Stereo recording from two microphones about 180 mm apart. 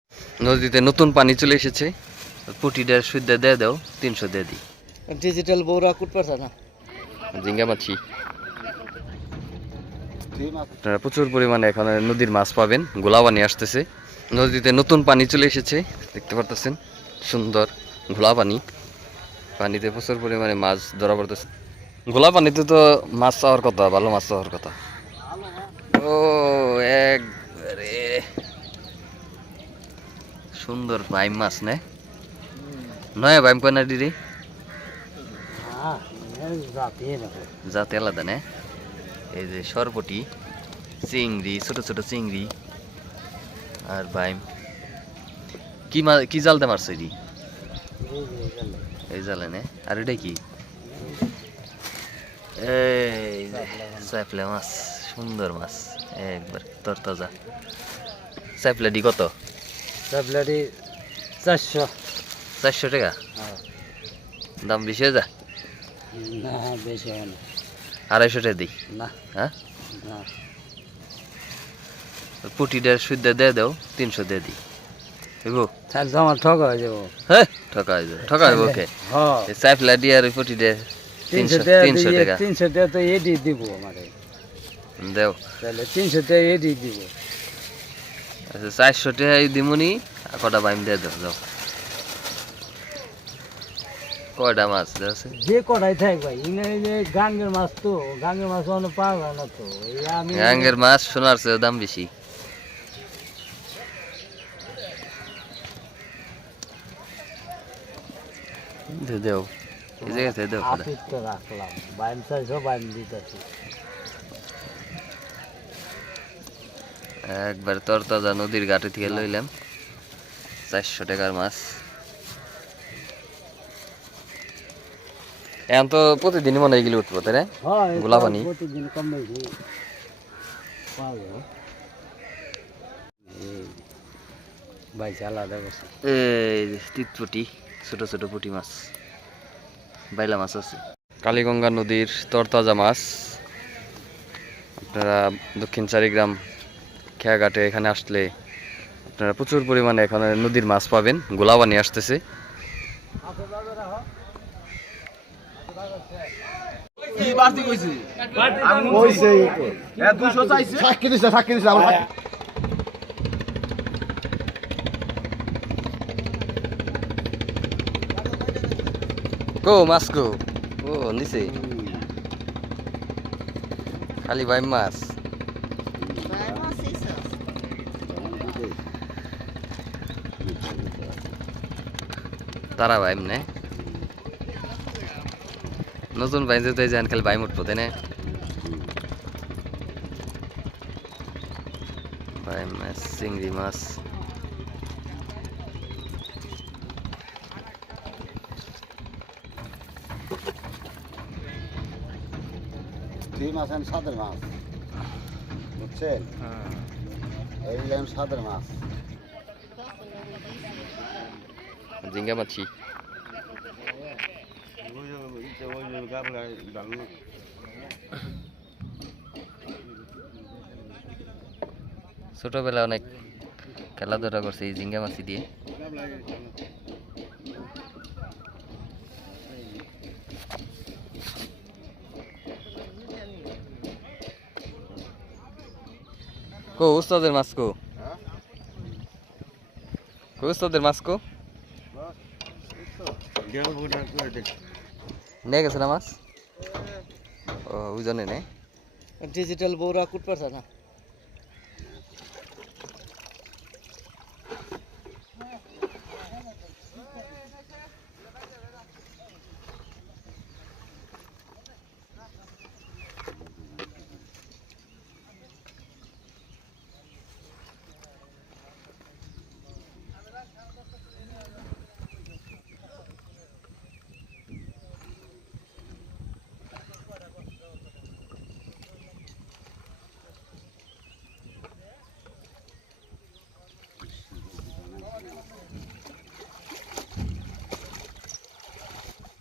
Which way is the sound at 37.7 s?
Centre (ahead or behind).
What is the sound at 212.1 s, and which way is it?
Speech, 5° left (ahead or behind).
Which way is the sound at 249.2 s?
55° left (ahead or behind).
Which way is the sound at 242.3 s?
50° left (ahead or behind).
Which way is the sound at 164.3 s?
90° left.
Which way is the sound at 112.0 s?
10° left (ahead or behind).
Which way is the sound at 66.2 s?
55° left (ahead or behind).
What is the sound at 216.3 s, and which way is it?
Speech, 35° right (ahead or behind).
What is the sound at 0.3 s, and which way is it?
Speech, centre (ahead or behind).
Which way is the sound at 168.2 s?
65° left (ahead or behind).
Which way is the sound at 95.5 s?
15° left (ahead or behind).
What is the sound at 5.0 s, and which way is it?
Speech, 60° left (ahead or behind).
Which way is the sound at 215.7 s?
40° right (ahead or behind).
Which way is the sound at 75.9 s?
20° left (ahead or behind).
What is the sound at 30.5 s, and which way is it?
Speech, 5° right (ahead or behind).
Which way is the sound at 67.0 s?
55° left (ahead or behind).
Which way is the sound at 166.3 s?
65° left (ahead or behind).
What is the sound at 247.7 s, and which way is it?
Speech, centre (ahead or behind).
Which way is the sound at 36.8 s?
10° left (ahead or behind).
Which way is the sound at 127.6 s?
20° left (ahead or behind).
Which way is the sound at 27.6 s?
5° right (ahead or behind).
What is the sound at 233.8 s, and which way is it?
Music, 70° left (ahead or behind).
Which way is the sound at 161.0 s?
15° right (ahead or behind).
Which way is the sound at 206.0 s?
35° right (ahead or behind).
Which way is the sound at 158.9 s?
30° right (ahead or behind).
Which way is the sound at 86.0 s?
20° left (ahead or behind).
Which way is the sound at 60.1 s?
10° left (ahead or behind).